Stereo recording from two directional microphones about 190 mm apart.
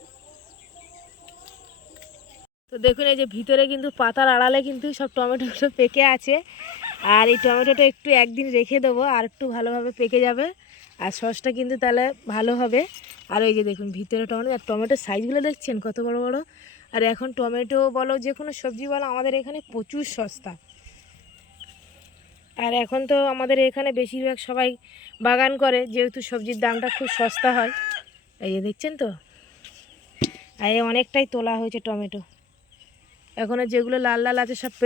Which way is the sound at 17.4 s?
35° left (ahead or behind).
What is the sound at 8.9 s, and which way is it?
Speech, 30° left (ahead or behind).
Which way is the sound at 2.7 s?
25° left (ahead or behind).